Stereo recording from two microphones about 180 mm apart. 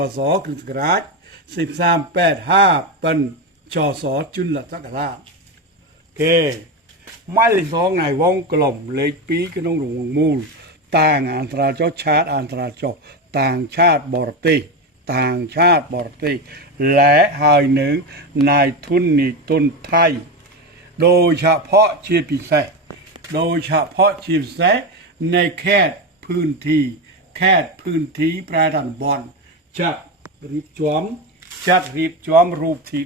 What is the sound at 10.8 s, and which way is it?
Speech, 65° right (ahead or behind).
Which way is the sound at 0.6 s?
55° right (ahead or behind).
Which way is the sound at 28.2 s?
60° right (ahead or behind).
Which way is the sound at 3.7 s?
85° right.